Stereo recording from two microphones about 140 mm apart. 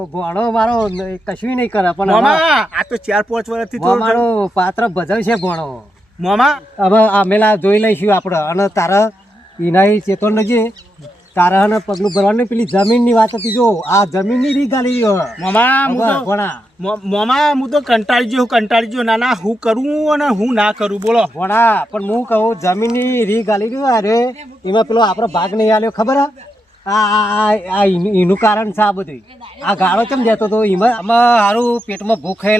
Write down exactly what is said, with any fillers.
ગોણો મારો કશું નહીં કરે પણ મામા આ તો ચાર પાંચ વર્ષથી તો મારો પાત્ર ભજવશે ગોણો મામા હવે આમેલા જોઈ લઈશું આપણે અને તારા એનાથી ચેતન નજી તારા ને પગલું ભરવાનું પેલી જમીન ની વાત હતી જો આ જમીન ની રી ગાલી રહ્યો મામા મામા હું તો કંટાળી ગયો કંટાળી ગયો ના ના હું કરું અને હું ના કરું બોલો ભણા પણ હું કહું જમીન ની રી ગાલી રહ્યો અરે એમાં પેલો આપણો ભાગ નહીં આલ્યો ખબર આ એનું કારણ છે આ બધું આ ગાળો કેમ જતો હતો એમાં આમાં સારું પેટમાં ભૂખ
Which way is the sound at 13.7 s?
20° left (ahead or behind).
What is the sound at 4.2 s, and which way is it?
A man's voice, 15° left (ahead or behind).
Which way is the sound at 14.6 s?
20° left (ahead or behind).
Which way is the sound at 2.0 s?
5° right (ahead or behind).